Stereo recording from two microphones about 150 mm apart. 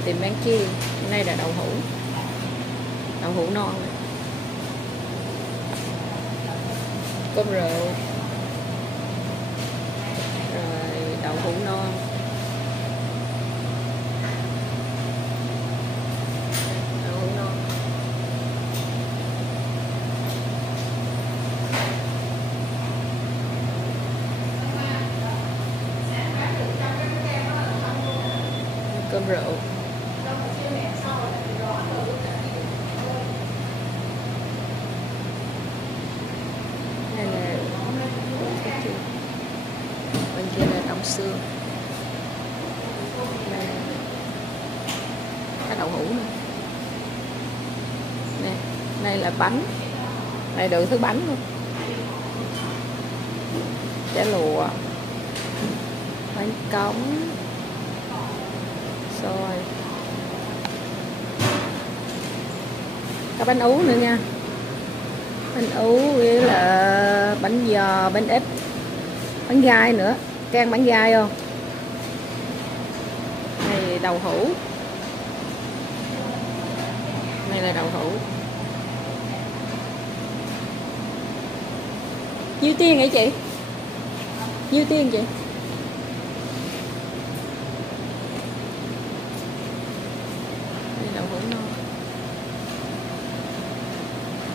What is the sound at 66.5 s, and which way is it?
Speech, 10° left (ahead or behind).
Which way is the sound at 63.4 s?
20° left (ahead or behind).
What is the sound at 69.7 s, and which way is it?
A woman's voice, 15° left (ahead or behind).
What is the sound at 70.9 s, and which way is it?
Speech, 15° left (ahead or behind).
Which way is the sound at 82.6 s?
25° left (ahead or behind).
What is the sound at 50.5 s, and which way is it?
Speech, 20° left (ahead or behind).